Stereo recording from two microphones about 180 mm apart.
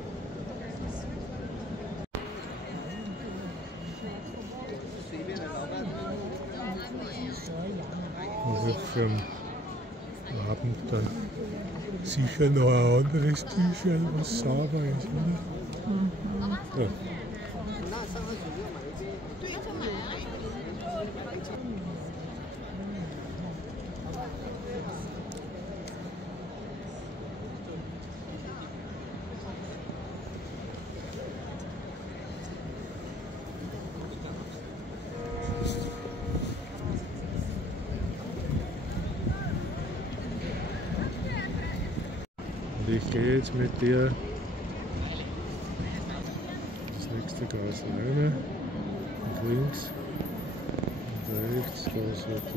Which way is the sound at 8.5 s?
75° right (ahead or behind).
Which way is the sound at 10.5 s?
75° right (ahead or behind).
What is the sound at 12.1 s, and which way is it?
Speech, 75° right (ahead or behind).